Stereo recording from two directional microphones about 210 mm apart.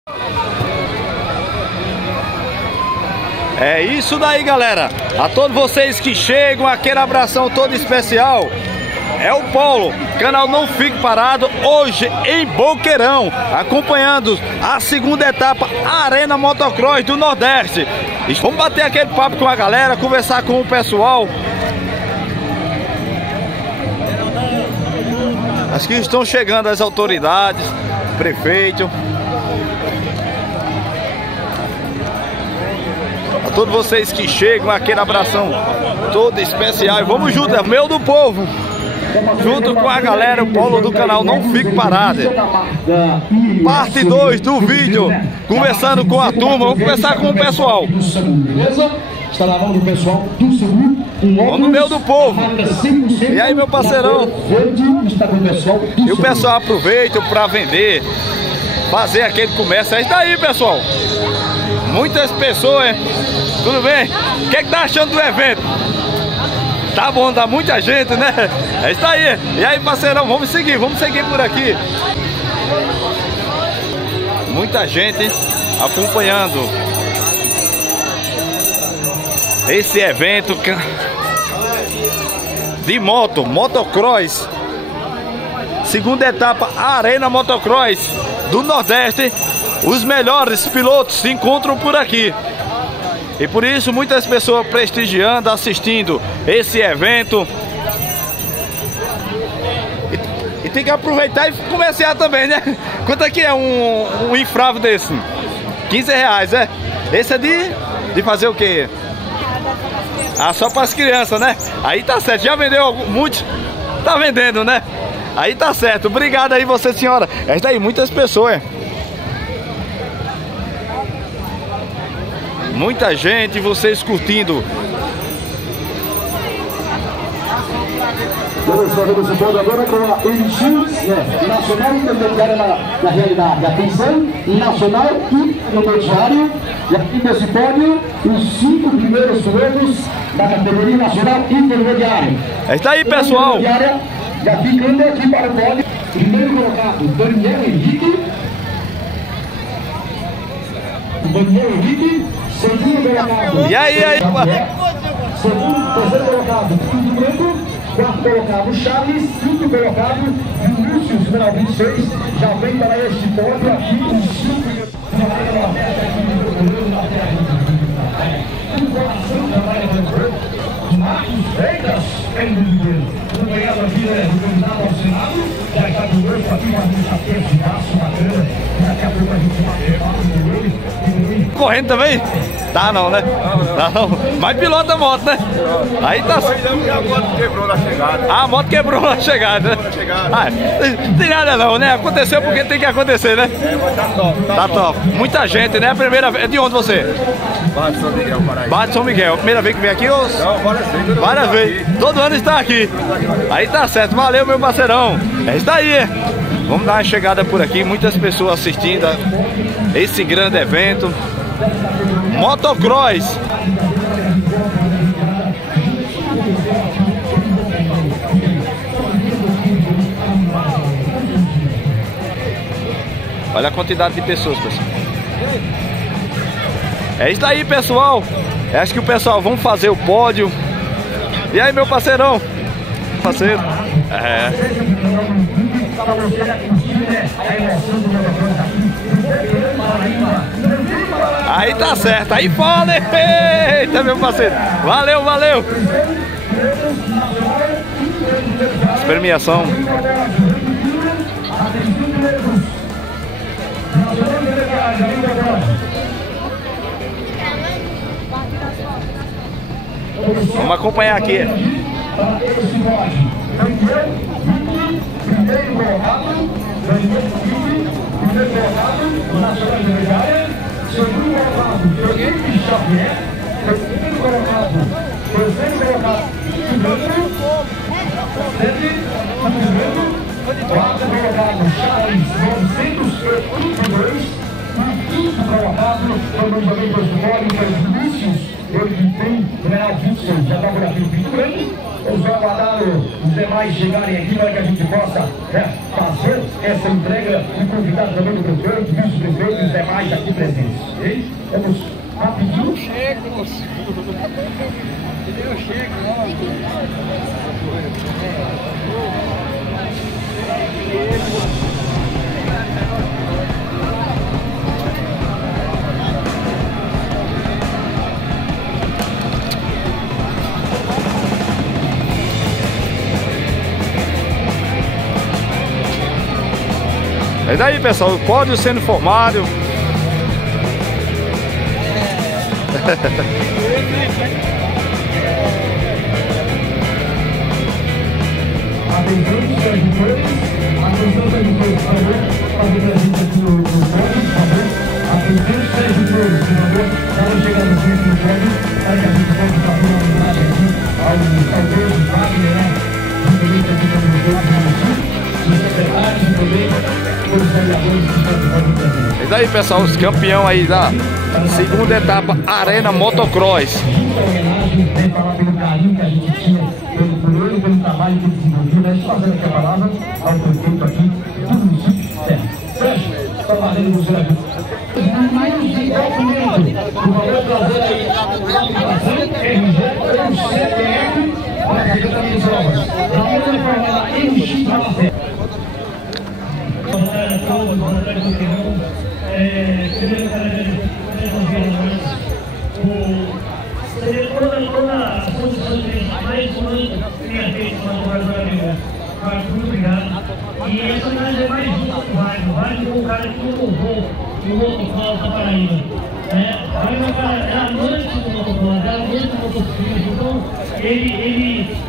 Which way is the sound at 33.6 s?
10° left (ahead or behind).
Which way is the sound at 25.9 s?
15° left (ahead or behind).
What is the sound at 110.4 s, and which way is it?
A man's voice, 5° left (ahead or behind).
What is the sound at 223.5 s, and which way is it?
A man's voice, centre (ahead or behind).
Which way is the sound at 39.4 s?
5° left (ahead or behind).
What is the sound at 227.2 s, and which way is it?
A man's voice, 5° left (ahead or behind).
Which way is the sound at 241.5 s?
5° right (ahead or behind).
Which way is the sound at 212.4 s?
Centre (ahead or behind).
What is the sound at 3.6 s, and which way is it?
Speech, 5° left (ahead or behind).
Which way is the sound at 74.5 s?
10° right (ahead or behind).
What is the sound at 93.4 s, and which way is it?
Speech, 5° left (ahead or behind).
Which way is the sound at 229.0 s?
Centre (ahead or behind).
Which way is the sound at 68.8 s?
5° left (ahead or behind).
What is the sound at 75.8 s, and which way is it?
A man's voice, 5° left (ahead or behind).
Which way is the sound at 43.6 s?
15° left (ahead or behind).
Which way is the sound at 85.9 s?
15° left (ahead or behind).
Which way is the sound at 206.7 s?
5° left (ahead or behind).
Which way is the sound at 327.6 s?
Centre (ahead or behind).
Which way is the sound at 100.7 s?
20° left (ahead or behind).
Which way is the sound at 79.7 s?
5° left (ahead or behind).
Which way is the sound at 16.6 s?
5° left (ahead or behind).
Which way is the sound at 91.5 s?
5° left (ahead or behind).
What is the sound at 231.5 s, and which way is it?
A man's voice, 5° left (ahead or behind).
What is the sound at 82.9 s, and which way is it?
Speech, 5° left (ahead or behind).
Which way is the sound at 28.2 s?
15° left (ahead or behind).